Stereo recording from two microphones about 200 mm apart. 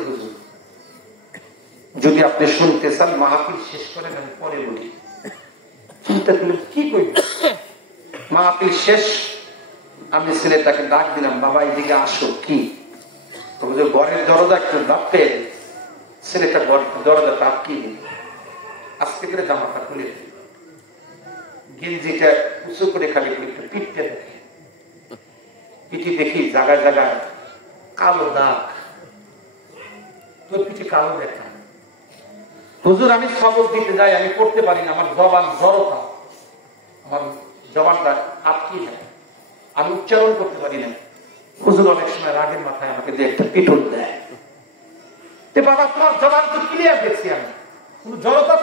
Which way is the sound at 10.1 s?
55° right (ahead or behind).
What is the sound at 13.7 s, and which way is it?
A man's voice, 55° right (ahead or behind).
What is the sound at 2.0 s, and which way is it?
A man's voice, 55° right (ahead or behind).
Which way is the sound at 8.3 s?
55° right (ahead or behind).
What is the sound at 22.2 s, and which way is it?
A man's voice, 55° right (ahead or behind).